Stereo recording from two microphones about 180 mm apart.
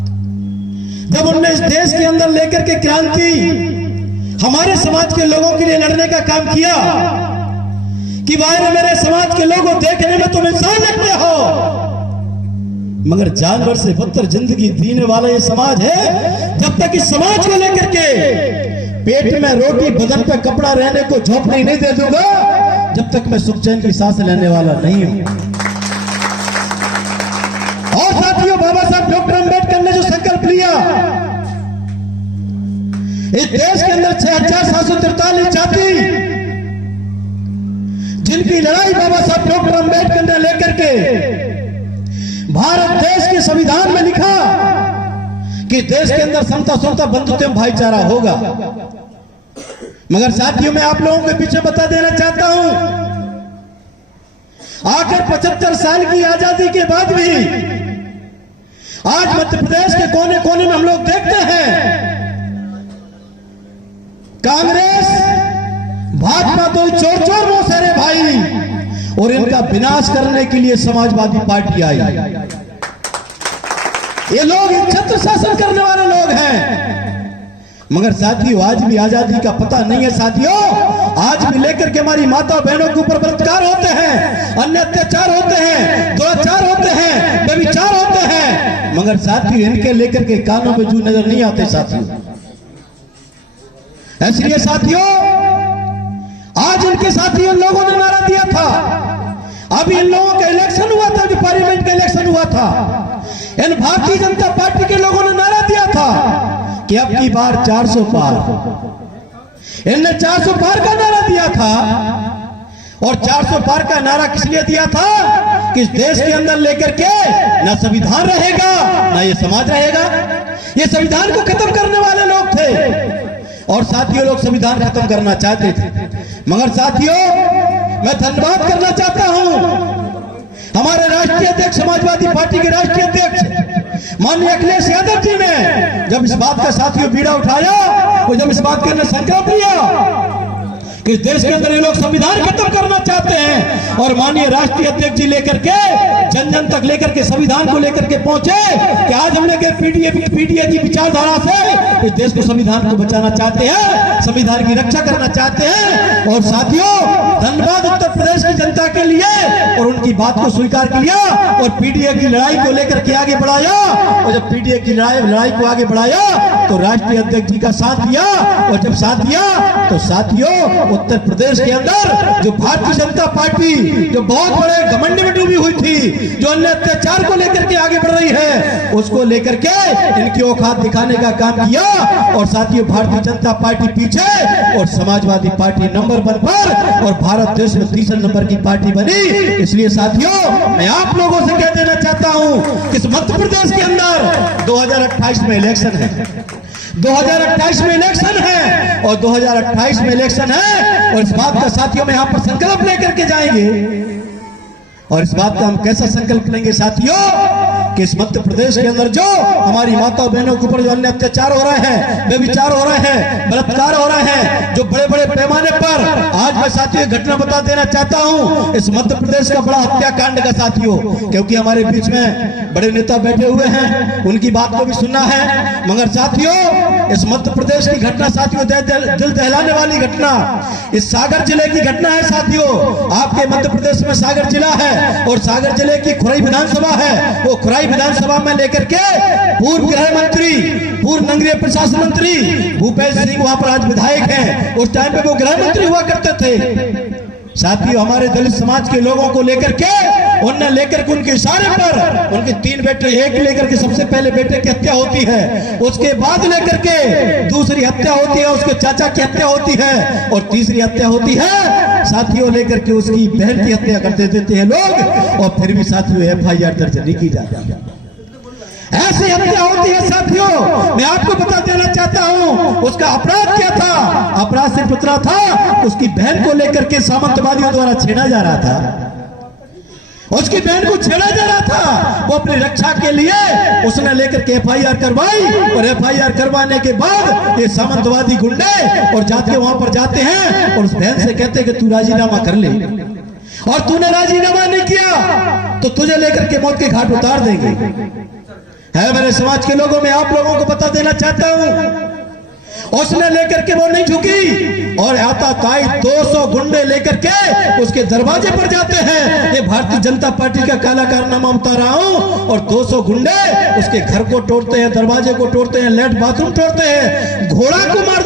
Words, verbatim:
जब उनने इस देश के अंदर लेकर के क्रांति हमारे समाज के लोगों के लिए लड़ने का काम किया कि भाई मेरे समाज के लोगों, देखने में तुम इंसान लगते हो मगर जानवर से बदतर जिंदगी जीने वाला ये समाज है। जब तक इस समाज को लेकर के पेट में रोटी, बदन पे कपड़ा, रहने को झोपड़ी नहीं दे दूंगा, जब तक मैं सुख चैन की सांस लेने वाला नहीं हूं। और साथियों, बाबा साहब डॉक्टर अंबेडकर ने जो संकल्प लिया, इस देश के अंदर छह हजार सात सौ तिरतालीस जाति जिनकी लड़ाई बाबा साहब डॉक्टर अंबेडकर ने लेकर के भारत देश के संविधान में लिखा कि देश के अंदर समता समता बंधुत्व एवं भाईचारा होगा। मगर साथियों, मैं आप लोगों के पीछे बता देना चाहता हूं, आखिर पचहत्तर साल की आजादी के बाद भी आज मध्य प्रदेश के कोने कोने में हम लोग देखते हैं कांग्रेस भाजपा दो चोर चोर मौसेरे भाई, और इनका विनाश करने के लिए समाजवादी पार्टी आई। ये लोग छत्र शासन करने वाले लोग हैं। मगर साथियों, आज भी आजादी का पता नहीं है। साथियों, आज भी लेकर के हमारी माता बहनों के ऊपर बलात्कार होते हैं, अन्य अत्याचार होते हैं, दुराचार होते हैं, व्यभिचार होते हैं, मगर साथियों इनके लेकर के कानों में जू नजर नहीं आते। साथियों, इसलिए साथियों आज इनके साथी इन लोगों ने नारा दिया था, अभी इन लोगों का इलेक्शन हुआ था, जो पार्लियामेंट का इलेक्शन हुआ था, इन भारतीय जनता पार्टी के लोगों ने नारा दिया था कि अब की बार चार सौ पार। इनने चार सौ पार का नारा दिया था, और चार सौ पार का नारा किस लिए दिया था कि इस देश के अंदर लेकर के ना संविधान रहेगा ना ये समाज रहेगा। ये संविधान को खत्म करने वाले लोग थे, और साथियों लोग संविधान खत्म करना चाहते थे। मगर साथियों, मैं धन्यवाद करना चाहता हूं हमारे राष्ट्रीय अध्यक्ष, समाजवादी पार्टी के राष्ट्रीय अध्यक्ष माननीय अखिलेश यादव जी ने जब इस बात का साथियों बीड़ा उठाया, और जब इस बात के संकल्प लिया कि इस देश के अंदर ये लोग संविधान खत्म करना चाहते हैं, और माननीय राष्ट्रीय अध्यक्ष जी लेकर के जन जन तक लेकर के संविधान को लेकर के पहुंचे कि आज हमने के पीडीए पीडीए की विचारधारा से इस देश को, संविधान को बचाना चाहते हैं, संविधान की रक्षा करना चाहते हैं। और साथियों, धन्यवाद उत्तर प्रदेश की जनता के लिए, और उनकी बात को स्वीकार किया और पीडीए की लड़ाई को लेकर के आगे बढ़ाया। और जब पीडीए की लड़ाई लड़ाई को आगे बढ़ाया तो राष्ट्रीय अध्यक्ष जी का साथ दिया, और जब साथ दिया तो साथियों उत्तर प्रदेश के अंदर जो भारतीय जनता पार्टी जो बहुत बड़े घमंड में डूबी हुई थी, जो अन्य अत्याचार को लेकर के आगे बढ़ रही है, उसको लेकर के इनकी औकात दिखाने का काम किया। और साथियों, भारतीय जनता पार्टी पीछे और समाजवादी पार्टी नंबर वन पर और भारत देश में तीसरे नंबर की पार्टी बनी। इसलिए साथियों, मैं आप लोगों से कह देना चाहता हूं कि इस मध्य प्रदेश के अंदर दो हजार अट्ठाईस में इलेक्शन है, दो हजार अट्ठाईस में इलेक्शन है और दो हजार अट्ठाईस में इलेक्शन है। और इस बात का साथियों में यहाँ पर संकल्प लेकर के जाएंगे। और इस बात का हम कैसा संकल्प लेंगे साथियों कि इस मध्य प्रदेश के अंदर जो हमारी माता बहनों के ऊपर जो अन्य अत्याचार हो रहे हैं, व्यभिचार हो रहे हैं, बलात्कार हो रहे हैं, जो बड़े बड़े पैमाने पर, आज मैं साथियों घटना बता देना चाहता हूं इस मध्य प्रदेश का बड़ा हत्याकांड का साथियों, क्योंकि हमारे बीच में बड़े नेता बैठे हुए हैं, उनकी बात को भी सुनना है। मगर साथियों, इस मध्य प्रदेश की घटना साथियों दिल दहलाने वाली घटना, इस सागर जिले की घटना है साथियों। आपके मध्य प्रदेश में सागर जिला है और सागर जिले की खुराई विधानसभा है। वो खुराई विधानसभा में लेकर के पूर्व गृह मंत्री, पूर्व नगरीय प्रशासन मंत्री भूपेश सिंह वहां पर आज विधायक हैं। उस टाइम पे वो गृह मंत्री हुआ करते थे। साथियों, हमारे दलित समाज के लोगों को लेकर के उनने लेकर के उनके इशारे पर उनके तीन बेटे, एक लेकर के सबसे पहले बेटे की हत्या होती है, उसके बाद लेकर के दूसरी हत्या होती है, उसके चाचा की हत्या होती है और तीसरी हत्या होती है साथियों लेकर के उसकी बहन की हत्या कर देते हैं लोग। और फिर भी साथियों एफ आई आर दर्ज नहीं की जाती है। ऐसी हत्या होती है साथियों। मैं आपको बता देना चाहता हूं उसका अपराध क्या था। अपराध सिर्फ इतना था, उसकी बहन को लेकर के सामंतवादियों द्वारा छेड़ा जा रहा था, उसकी बहन को छेड़ा जा रहा था। वो अपनी रक्षा के लिए उसने लेकर के एफ आई आर करवाई और एफ आई आर करवाने के बाद ये सामंतवादी गुंडे और जाके वहां पर जाते हैं और उस बहन से कहते हैं कि तू राजीनामा कर ले, और तूने राजीनामा नहीं किया तो तुझे लेकर के मौत के घाट उतार देंगे। है मेरे समाज के लोगों, में आप लोगों को बता देना चाहता हूं उसने लेकर के वो नहीं झुकी और आता ताई दो सौ गुंडे लेकर के उसके दरवाजे पर जाते हैं। ये भारतीय जनता पार्टी का काला कारनामा बता रहा हूं। और दो सौ गुंडे उसके घर को तोड़ते हैं, दरवाजे को तोड़ते हैं, लेट बाथरूम तोड़ते हैं, घोड़ा को मार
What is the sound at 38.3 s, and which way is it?
A man's voice, 50° right (ahead or behind).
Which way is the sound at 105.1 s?
50° right (ahead or behind).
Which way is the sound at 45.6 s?
50° right (ahead or behind).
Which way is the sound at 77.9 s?
45° right (ahead or behind).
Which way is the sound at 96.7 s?
50° right (ahead or behind).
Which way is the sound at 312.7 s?
20° right (ahead or behind).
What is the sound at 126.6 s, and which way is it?
A man's voice, 55° right (ahead or behind).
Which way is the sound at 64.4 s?
50° right (ahead or behind).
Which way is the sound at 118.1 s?
50° right (ahead or behind).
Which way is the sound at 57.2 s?
50° right (ahead or behind).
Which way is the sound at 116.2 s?
50° right (ahead or behind).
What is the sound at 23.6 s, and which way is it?
A man's voice, 45° right (ahead or behind).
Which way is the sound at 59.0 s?
55° right (ahead or behind).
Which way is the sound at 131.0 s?
50° right (ahead or behind).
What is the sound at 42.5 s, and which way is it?
A man's voice, 50° right (ahead or behind).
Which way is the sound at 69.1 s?
50° right (ahead or behind).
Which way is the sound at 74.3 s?
45° right (ahead or behind).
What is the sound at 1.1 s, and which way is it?
A man's voice, 45° right (ahead or behind).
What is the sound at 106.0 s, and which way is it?
A man's voice, 45° right (ahead or behind).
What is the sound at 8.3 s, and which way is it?
A man's voice, 45° right (ahead or behind).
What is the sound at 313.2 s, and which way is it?
A man's voice, 55° right (ahead or behind).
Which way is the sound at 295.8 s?
50° right (ahead or behind).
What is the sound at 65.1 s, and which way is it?
Music, 45° right (ahead or behind).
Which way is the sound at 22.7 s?
45° right (ahead or behind).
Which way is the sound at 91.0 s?
50° right (ahead or behind).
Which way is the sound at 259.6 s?
50° right (ahead or behind).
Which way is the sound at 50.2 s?
50° right (ahead or behind).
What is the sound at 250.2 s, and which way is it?
A man's voice, 50° right (ahead or behind).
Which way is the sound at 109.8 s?
50° right (ahead or behind).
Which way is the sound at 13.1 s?
40° right (ahead or behind).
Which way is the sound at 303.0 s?
50° right (ahead or behind).